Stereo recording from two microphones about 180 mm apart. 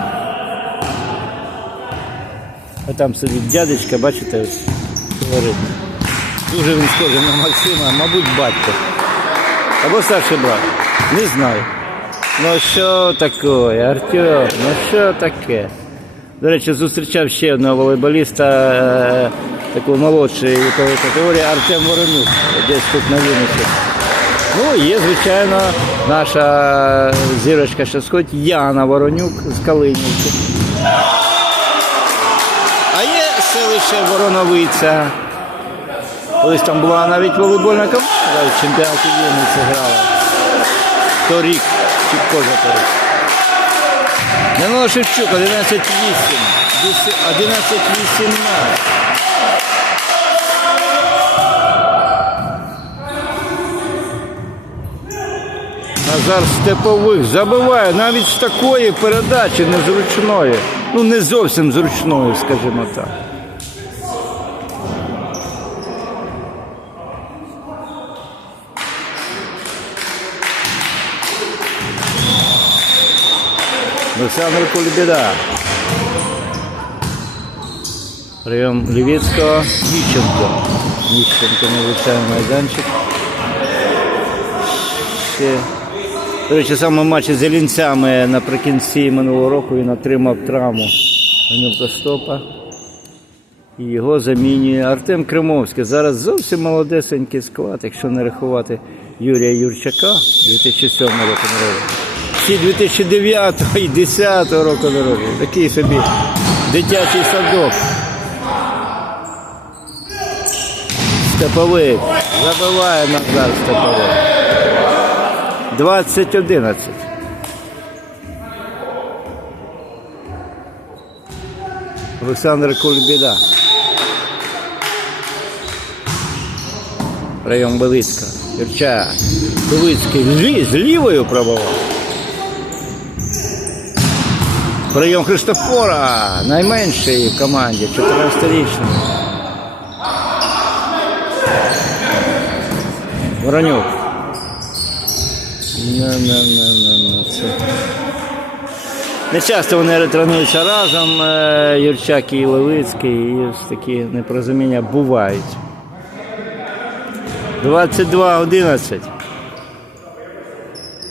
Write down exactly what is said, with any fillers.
А там сидить дядечка, бачите, ось говорить. Дуже він схожий на Максима, мабуть, батько. Або старший брат, не знаю. Ну що таке, Артем, ну що таке? До речі, зустрічав ще одного волейболіста, такого молодшої вікової категорії, Артем Воронюк, десь тут на Вінниці. Ну, є, звичайно, наша зірочка, що сходить, Яна Воронюк з Калинівки. А є селище Вороновиця. Колись там була навіть волейбольна команда в чемпіонаті Вінниці грала. Торік, чи позаторік. Данило Шевчук, одинадцять вісім. одинадцять вісімнадцять. Назар Степових забиває навіть з такої передачі незручної. Ну, не зовсім зручної, скажімо так. Олександр Кульбіда. Прийом Лівіцького. Ніщенко. Ніщенко не влучає майданчик. Ще. До речі, саме в матчі з Іллінцями наприкінці минулого року він отримав травму гомілкостопа. І його замінює Артем Кримовський. Зараз зовсім молодесенький склад, якщо не рахувати Юрія Юрчака, дві тисячі сьомого року народження. Всі дві тисячі дев'ятого і дві тисячі десятого року народження. Такий собі дитячий садок. Степовик. Забиває Назар Степовик. двадцять одинадцять. Олександр Кульбіда. Прийом Белицького. Юрчак. Белицький з лівою пробував. Прийом Христофора. Найменший в команді. чотирнадцятирічний. Воронюк. Не-не-не-не-не. Не часто вони тренуються разом, Юрчак і Левицький, і ось такі непорозуміння бувають. двадцять два одинадцять.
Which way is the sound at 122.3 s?
15° left (ahead or behind).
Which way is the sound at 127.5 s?
10° left (ahead or behind).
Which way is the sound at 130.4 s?
5° left (ahead or behind).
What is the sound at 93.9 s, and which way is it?
Speech, 10° left (ahead or behind).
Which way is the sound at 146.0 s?
10° left (ahead or behind).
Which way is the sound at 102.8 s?
10° left (ahead or behind).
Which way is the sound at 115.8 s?
10° left (ahead or behind).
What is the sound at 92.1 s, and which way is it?
Speech, 10° left (ahead or behind).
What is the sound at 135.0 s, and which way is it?
Speech, 5° left (ahead or behind).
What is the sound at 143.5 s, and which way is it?
Speech, 5° left (ahead or behind).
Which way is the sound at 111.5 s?
5° left (ahead or behind).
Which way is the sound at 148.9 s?
Centre (ahead or behind).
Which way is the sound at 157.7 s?
5° left (ahead or behind).